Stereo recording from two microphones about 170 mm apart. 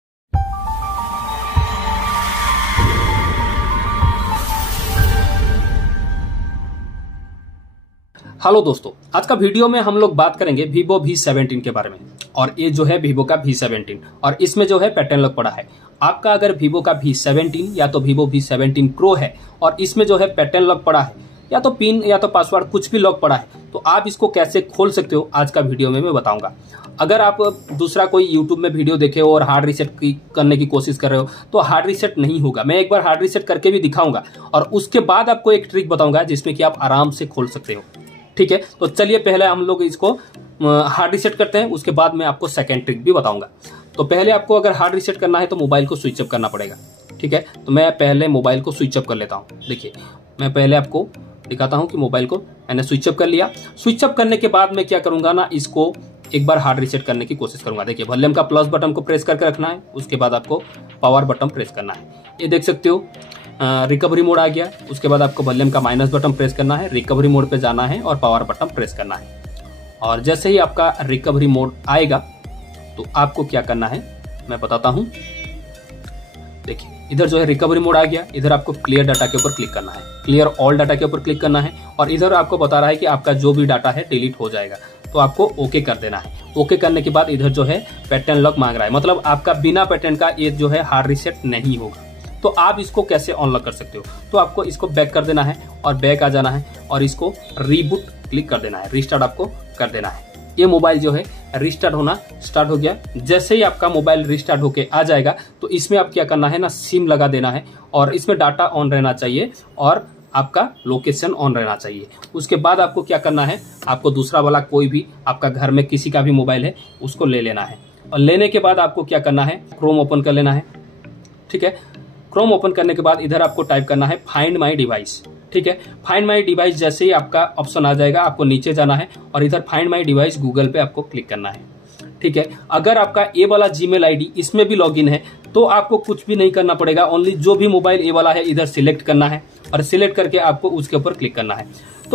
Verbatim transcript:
Hello दोस्तों, आज का वीडियो में हम लोग बात करेंगे Vivo वी सेवनटीन के बारे में। और ये जो है Vivo का वी सेवनटीन और इसमें जो है पैटर्न लग पड़ा है। आपका अगर Vivo का वी सेवनटीन या तो Vivo वी सेवनटीन प्रो है और इसमें जो है पैटर्न लग पड़ा है या तो पिन या तो पासवर्ड कुछ भी लॉक पड़ा है, तो आप इसको कैसे खोल सकते हो आज का वीडियो में मैं बताऊंगा। अगर आप दूसरा कोई यूट्यूब में वीडियो देखे हो और हार्ड रीसेट करने की कोशिश कर रहे हो तो हार्ड रीसेट नहीं होगा। मैं एक बार हार्ड रीसेट करके भी दिखाऊंगा और उसके बाद आपको एक ट्रिक बताऊंगा जिसमें कि आप आराम से खोल सकते हो। ठीक है, तो चलिए पहले हम लोग इसको हार्ड रीसेट करते हैं, उसके बाद मैं आपको सेकंड ट्रिक भी बताऊंगा। तो पहले आपको अगर हार्ड रीसेट करना है तो मोबाइल को स्विच ऑफ करना पड़ेगा। ठीक है, तो मैं पहले मोबाइल को स्विच ऑफ कर लेता हूं। देखिए, मैं पहले आपको दिखाता हूं कि मोबाइल को मैंने स्विच ऑफ कर लिया। स्विच ऑफ करने के बाद मैं क्या करूंगा ना, इसको एक बार हार्ड रीसेट करने की कोशिश करूंगा। देखिए, वॉल्यूम का प्लस बटन को प्रेस करके रखना है, उसके बाद आपको पावर बटन प्रेस करना है। ये देख सकते हो रिकवरी मोड आ गया। उसके बाद आपको वॉल्यूम का माइनस बटन प्रेस करना है, रिकवरी मोड पे जाना है और पावर बटन प्रेस करना है। और जैसे ही आपका रिकवरी मोड आएगा तो आपको क्या करना है मैं बताता हूं। देखिए, इधर जो है रिकवरी मोड आ गया। इधर आपको क्लियर डाटा के ऊपर क्लिक करना है, क्लियर ऑल डाटा के ऊपर क्लिक करना है और इधर आपको बता रहा है कि आपका जो भी डाटा है डिलीट हो जाएगा, तो आपको ओके कर देना है। ओके करने के बाद इधर जो है पैटर्न लॉक मांग रहा है, मतलब आपका बिना पैटर्न का ये जो है हार्ड रीसेट नहीं होगा। तो आप इसको कैसे अनलॉक कर सकते हो, तो आपको इसको बैक कर देना है और बैक आ जाना है और इसको रीबूट क्लिक कर देना है, रिस्टार्ट आपको कर देना है। ये मोबाइल जो है रिस्टार्ट होना स्टार्ट हो गया। जैसे ही आपका मोबाइल रिस्टार्ट होके आ जाएगा तो इसमें आप क्या करना है ना, सिम लगा देना है और इसमें डाटा ऑन रहना चाहिए और आपका लोकेशन ऑन रहना चाहिए। उसके बाद आपको क्या करना है, आपको दूसरा वाला कोई भी आपका घर में किसी का भी मोबाइल है उसको ले लेना है और लेने के बाद आपको क्या करना है, क्रोम ओपन कर लेना है। ठीक है, क्रोम ओपन करने के बाद इधर आपको टाइप करना है फाइंड माई डिवाइस। ठीक है, फाइंड माई डिवाइस जैसे ही आपका ऑप्शन आ जाएगा आपको नीचे जाना है और इधर फाइंड माई डिवाइस गूगल पे आपको क्लिक करना है। ठीक है, अगर आपका ए वाला जीमेल आईडी इसमें भी लॉगिन है तो आपको कुछ भी नहीं करना पड़ेगा, ओनली जो भी मोबाइल ए वाला है इधर सिलेक्ट करना है और सिलेक्ट करके आपको उसके ऊपर क्लिक करना है। तो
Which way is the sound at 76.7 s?
30° left (ahead or behind).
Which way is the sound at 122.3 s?
40° left (ahead or behind).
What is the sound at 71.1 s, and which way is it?
Speech, 30° left (ahead or behind).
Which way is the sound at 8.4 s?
25° left (ahead or behind).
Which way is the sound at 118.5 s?
40° left (ahead or behind).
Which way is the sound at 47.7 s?
30° left (ahead or behind).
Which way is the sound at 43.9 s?
30° left (ahead or behind).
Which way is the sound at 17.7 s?
35° left (ahead or behind).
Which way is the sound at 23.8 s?
35° left (ahead or behind).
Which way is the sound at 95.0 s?
25° left (ahead or behind).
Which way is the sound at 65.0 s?
35° left (ahead or behind).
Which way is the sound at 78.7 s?
Centre (ahead or behind).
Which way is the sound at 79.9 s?
25° left (ahead or behind).